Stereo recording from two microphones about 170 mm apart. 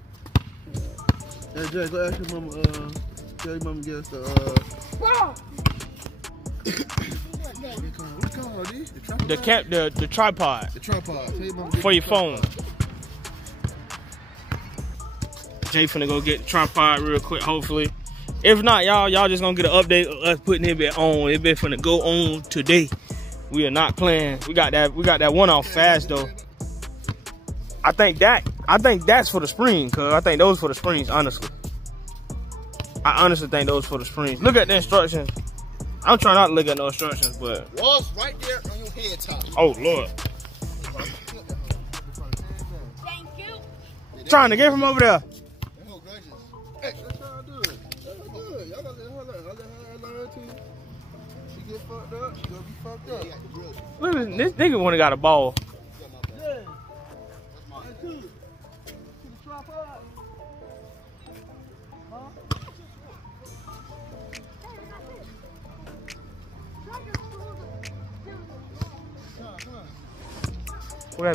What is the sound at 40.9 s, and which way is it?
Music, 20° left (ahead or behind).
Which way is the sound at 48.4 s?
25° right (ahead or behind).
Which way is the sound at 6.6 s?
90° left.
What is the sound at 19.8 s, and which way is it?
A man's voice, 5° left (ahead or behind).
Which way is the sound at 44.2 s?
15° left (ahead or behind).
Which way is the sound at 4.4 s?
35° left (ahead or behind).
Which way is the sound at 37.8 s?
65° left (ahead or behind).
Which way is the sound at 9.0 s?
15° left (ahead or behind).